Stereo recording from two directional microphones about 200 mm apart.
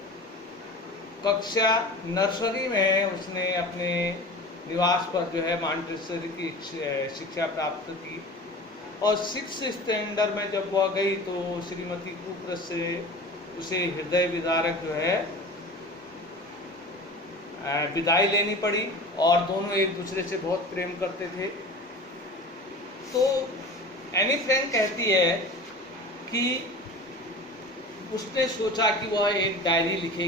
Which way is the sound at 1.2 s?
20° left (ahead or behind).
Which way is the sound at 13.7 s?
15° left (ahead or behind).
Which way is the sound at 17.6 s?
15° left (ahead or behind).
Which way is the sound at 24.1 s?
15° left (ahead or behind).